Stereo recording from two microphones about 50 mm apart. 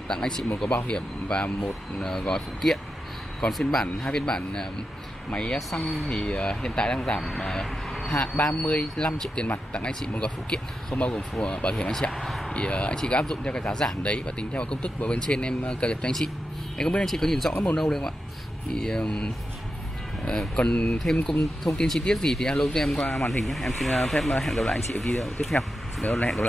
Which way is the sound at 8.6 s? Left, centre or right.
Left.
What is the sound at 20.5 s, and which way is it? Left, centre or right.
Speech, left.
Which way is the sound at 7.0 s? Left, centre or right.
Centre.